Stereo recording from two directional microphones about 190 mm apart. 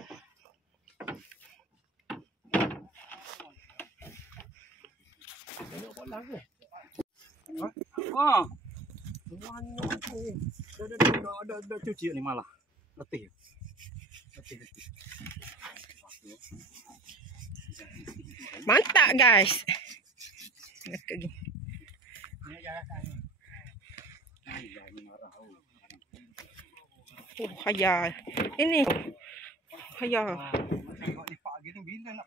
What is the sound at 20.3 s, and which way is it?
Filing, 20° right (ahead or behind).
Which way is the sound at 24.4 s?
65° left (ahead or behind).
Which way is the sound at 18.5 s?
15° left (ahead or behind).